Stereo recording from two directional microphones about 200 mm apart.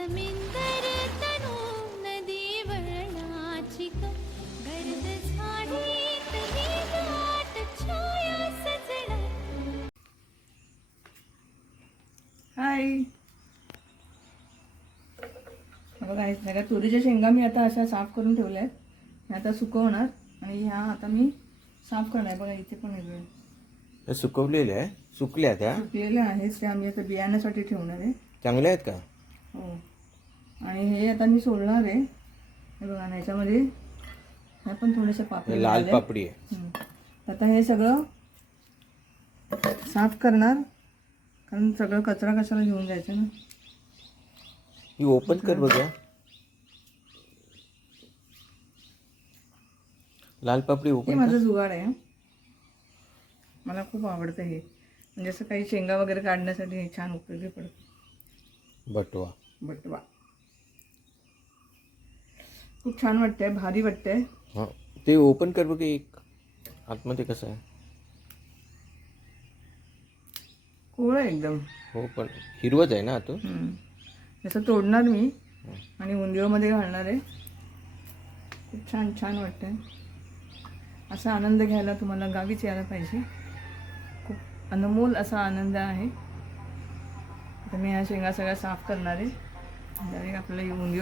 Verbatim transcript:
हाय बघा नाही तुरीच्या शेंगा मी आता अशा साफ करून ठेवल्या आहेत. आता सुकवणार आणि ह्या आता मी साफ करणार. बघा इथे पण वेगळे सुकवलेले आहे, सुकल्या त्या सुकलेल्या आहेत त्या आम्ही आता बियाण्यासाठी ठेवणार आहे. चांगल्या आहेत का? हो. आणि हे आता मी सोडणार आहे. हे बघा ह्याच्यामध्ये ह्या पण थोडेसे पापडी लाल पापडी आहे. आता हे सगळं साफ करणार कारण सगळं कचरा कशाला घेऊन जायचं ना. ही ओपन कर बघा. लाल पापडी ओपन. माझं जुगाड आहे, मला खूप आवडतं हे. म्हणजे असं काही शेंगा वगैरे काढण्यासाठी हे छान उपयोगी पडतं. बटवा बटवा खूप छान वाटतंय, भारी वाटतंय. हां ते ओपन कर बघा. एक आतमध्ये कसं आहे कोळ एकदम. हो पण हिरवच आहे ना तो. जसं तोडणार मी आणि उंदीवमध्ये घालणार आहे. खूप छान छान वाटतंय. असा आनंद घ्यायला तुम्हाला गावीच यायला पाहिजे. खूप अनमोल असा आनंद आहे. तर मी ह्या शेंगा सगळ्या साफ करणार आहे. डायरेक्ट आपल्याला उंदीव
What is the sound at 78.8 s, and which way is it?
A woman's voice, 15° right (ahead or behind).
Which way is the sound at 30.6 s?
25° right (ahead or behind).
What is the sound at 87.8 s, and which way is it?
Speech, 5° right (ahead or behind).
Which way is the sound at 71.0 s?
10° right (ahead or behind).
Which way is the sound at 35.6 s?
5° left (ahead or behind).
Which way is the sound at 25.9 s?
25° right (ahead or behind).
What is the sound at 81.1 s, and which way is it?
A woman's voice, 15° right (ahead or behind).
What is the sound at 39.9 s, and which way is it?
Speech, 15° right (ahead or behind).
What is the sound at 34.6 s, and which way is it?
Speech, 25° right (ahead or behind).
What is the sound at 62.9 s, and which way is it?
Speech, 15° right (ahead or behind).